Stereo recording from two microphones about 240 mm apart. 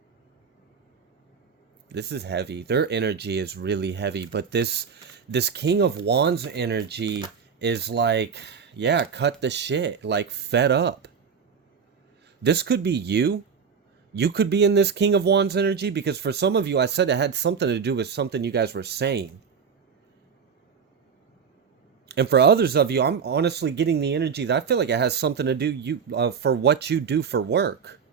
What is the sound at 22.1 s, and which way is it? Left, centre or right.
Speech, right.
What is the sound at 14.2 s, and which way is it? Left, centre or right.
Speech, right.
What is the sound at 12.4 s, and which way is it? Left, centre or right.
Speech, right.